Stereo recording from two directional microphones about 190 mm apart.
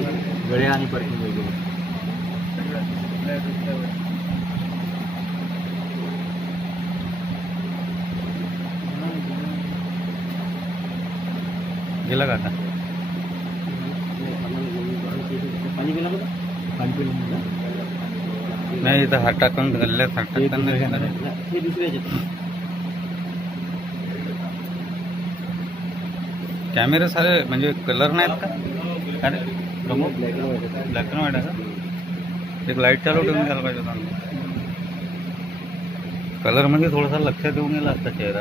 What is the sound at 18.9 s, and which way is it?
Speech, 15° right (ahead or behind).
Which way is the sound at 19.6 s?
10° right (ahead or behind).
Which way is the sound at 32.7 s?
15° right (ahead or behind).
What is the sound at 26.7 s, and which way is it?
A man's voice, 25° right (ahead or behind).